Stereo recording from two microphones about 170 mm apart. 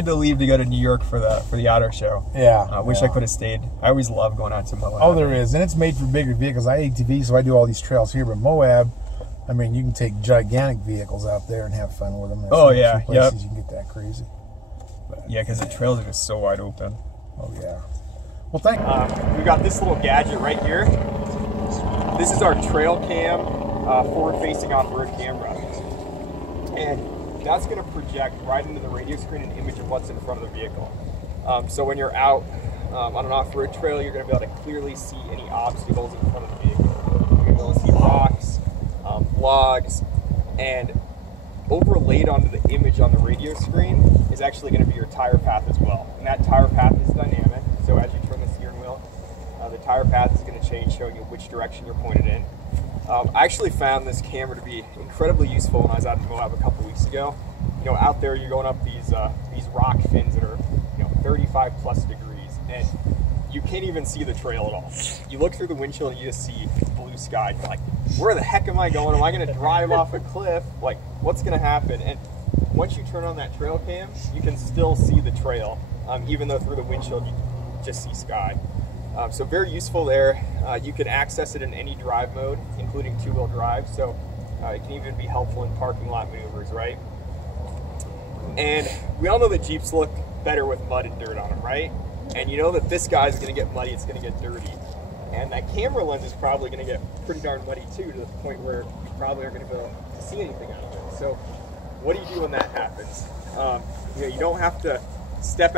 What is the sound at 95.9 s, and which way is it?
Speech, 35° right (ahead or behind).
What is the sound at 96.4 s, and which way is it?
Speech, 55° right (ahead or behind).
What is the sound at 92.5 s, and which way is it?
Speech, 20° right (ahead or behind).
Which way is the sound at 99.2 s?
70° right (ahead or behind).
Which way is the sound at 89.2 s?
15° right (ahead or behind).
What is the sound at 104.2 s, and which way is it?
Speech, 70° right (ahead or behind).